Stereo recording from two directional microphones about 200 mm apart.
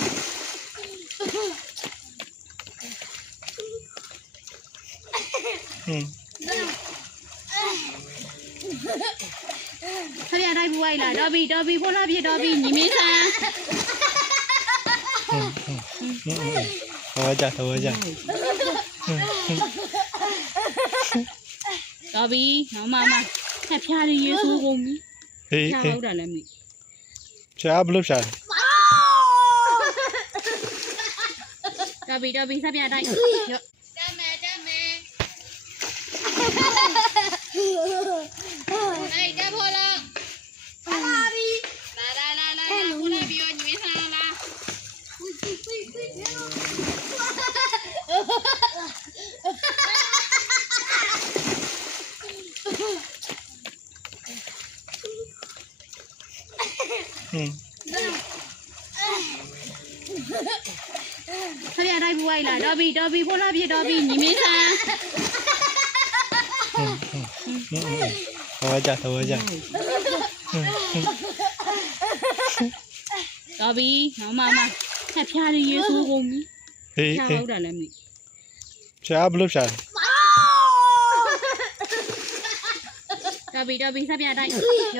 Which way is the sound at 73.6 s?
65° right (ahead or behind).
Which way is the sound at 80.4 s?
20° right (ahead or behind).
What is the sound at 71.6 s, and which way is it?
Laughter, 10° right (ahead or behind).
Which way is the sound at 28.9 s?
20° right (ahead or behind).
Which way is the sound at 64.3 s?
60° right (ahead or behind).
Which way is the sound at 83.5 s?
65° right (ahead or behind).